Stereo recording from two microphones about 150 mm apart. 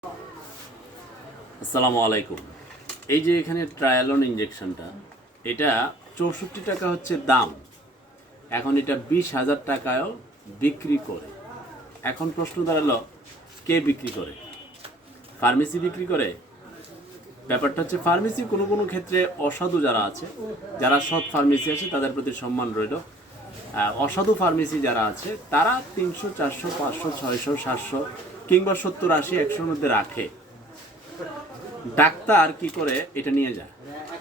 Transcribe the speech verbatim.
আসসালামু আলাইকুম। এই যে এখানে ট্রায়ালন ইঞ্জেকশনটা, এটা চৌষট্টি টাকা হচ্ছে দাম, এখন এটা বিশ হাজার টাকায়ও বিক্রি করে। এখন প্রশ্ন দাঁড়ালো, কে বিক্রি করে? ফার্মেসি বিক্রি করে? ব্যাপারটা হচ্ছে ফার্মেসি কোনো কোনো ক্ষেত্রে অসাধু যারা আছে, যারা সৎ ফার্মেসি আছে তাদের প্রতি সম্মান রইল। অসাধু ফার্মেসি যারা আছে তারা তিনশো চারশো পাঁচশো ছয়শো সাতশো কিংবা সত্তর আশি একশোর মধ্যে রাখে। ডাক্তার কি করে? এটা নিয়ে যায়,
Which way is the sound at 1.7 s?
15° left (ahead or behind).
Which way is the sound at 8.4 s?
15° left (ahead or behind).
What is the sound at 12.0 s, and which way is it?
A man's voice, 15° left (ahead or behind).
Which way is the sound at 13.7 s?
15° left (ahead or behind).